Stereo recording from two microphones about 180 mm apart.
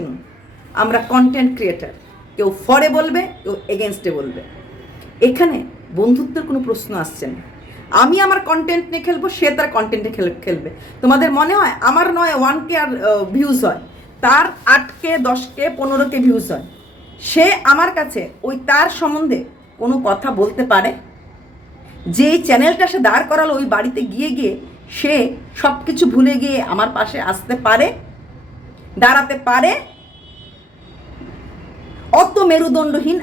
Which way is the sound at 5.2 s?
15° left (ahead or behind).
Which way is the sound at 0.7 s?
15° left (ahead or behind).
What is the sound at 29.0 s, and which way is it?
A woman's voice, 10° left (ahead or behind).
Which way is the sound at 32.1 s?
5° left (ahead or behind).